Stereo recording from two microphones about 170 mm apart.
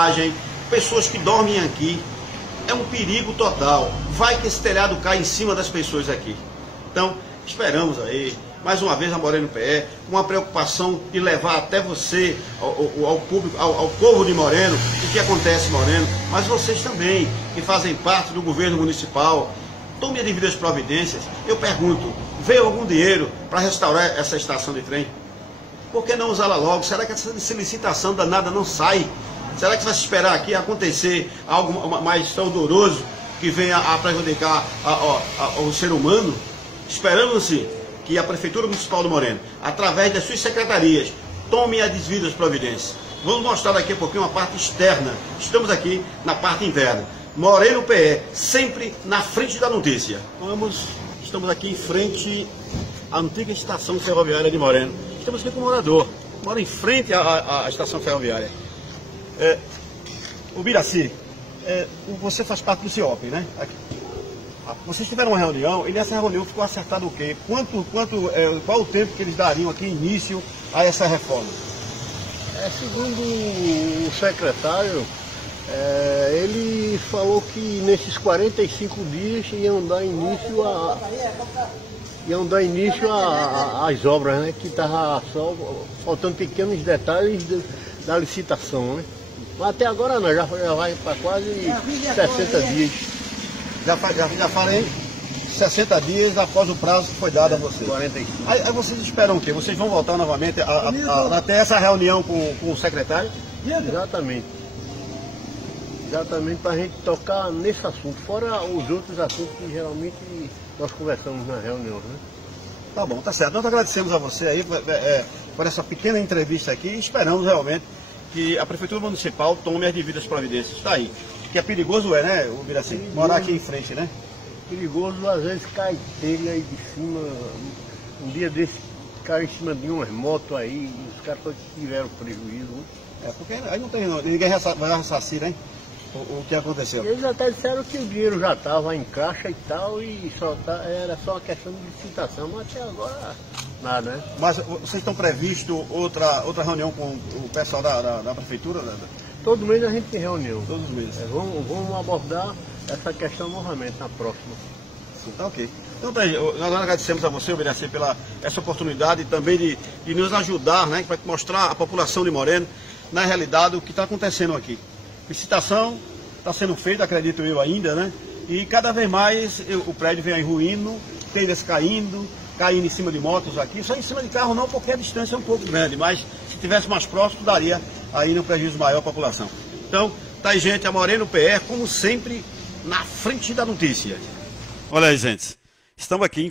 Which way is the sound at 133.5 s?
20° right (ahead or behind).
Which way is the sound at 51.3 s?
20° right (ahead or behind).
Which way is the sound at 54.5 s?
10° right (ahead or behind).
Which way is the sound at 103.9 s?
5° left (ahead or behind).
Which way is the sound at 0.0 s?
5° right (ahead or behind).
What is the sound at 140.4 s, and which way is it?
Speech, 10° left (ahead or behind).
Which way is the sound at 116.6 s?
20° right (ahead or behind).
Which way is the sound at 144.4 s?
20° right (ahead or behind).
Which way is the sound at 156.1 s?
10° right (ahead or behind).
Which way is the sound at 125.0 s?
10° left (ahead or behind).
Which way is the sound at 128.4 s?
10° left (ahead or behind).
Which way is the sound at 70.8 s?
20° right (ahead or behind).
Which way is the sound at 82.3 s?
5° right (ahead or behind).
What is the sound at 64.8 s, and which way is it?
A man's voice, 15° right (ahead or behind).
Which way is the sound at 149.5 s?
10° left (ahead or behind).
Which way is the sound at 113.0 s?
15° right (ahead or behind).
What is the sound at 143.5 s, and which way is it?
Speech, 10° left (ahead or behind).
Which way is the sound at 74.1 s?
Centre (ahead or behind).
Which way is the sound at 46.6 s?
Centre (ahead or behind).